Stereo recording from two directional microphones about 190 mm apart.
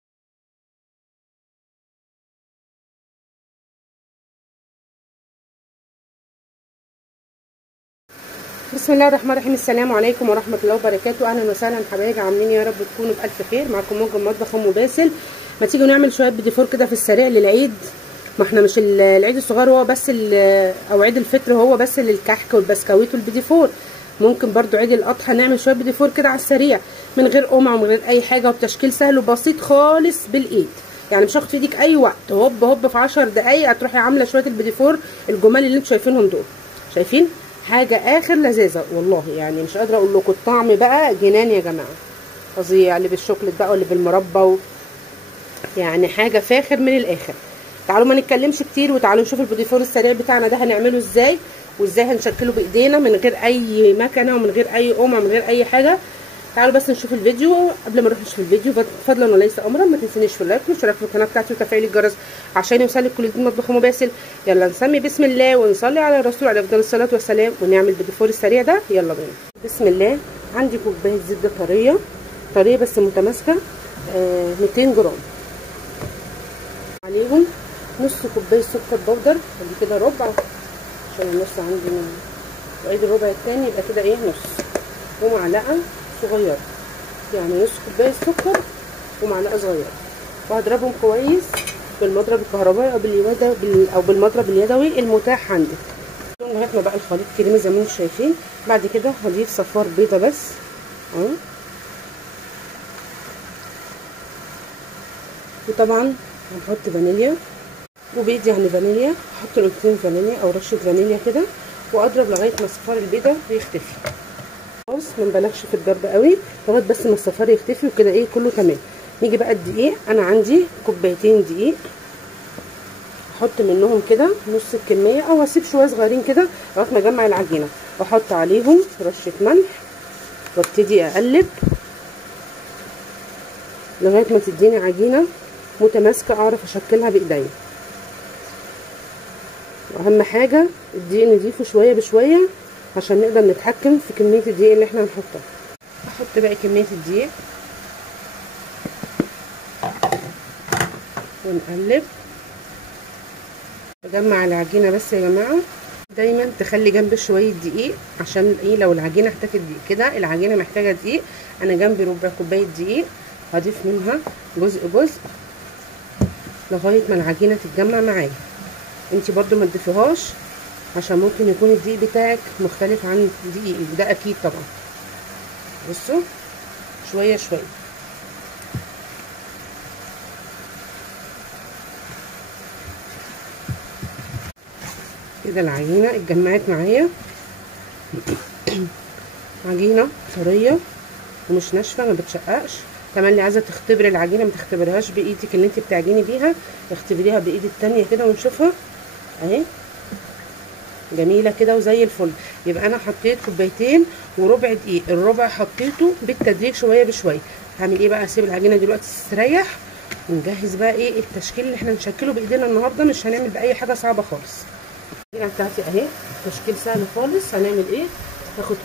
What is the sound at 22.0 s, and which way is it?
Speech, 20° left (ahead or behind).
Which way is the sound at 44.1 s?
10° left (ahead or behind).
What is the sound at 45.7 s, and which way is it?
Speech, 10° left (ahead or behind).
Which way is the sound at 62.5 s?
Centre (ahead or behind).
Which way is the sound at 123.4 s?
25° left (ahead or behind).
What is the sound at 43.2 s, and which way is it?
Speech, 10° left (ahead or behind).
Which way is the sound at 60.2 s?
15° left (ahead or behind).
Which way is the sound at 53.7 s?
30° left (ahead or behind).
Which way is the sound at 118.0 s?
15° left (ahead or behind).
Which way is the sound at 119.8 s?
Centre (ahead or behind).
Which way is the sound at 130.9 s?
5° right (ahead or behind).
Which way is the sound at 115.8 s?
15° left (ahead or behind).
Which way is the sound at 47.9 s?
10° left (ahead or behind).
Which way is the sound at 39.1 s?
30° left (ahead or behind).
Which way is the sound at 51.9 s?
10° right (ahead or behind).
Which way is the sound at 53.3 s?
5° left (ahead or behind).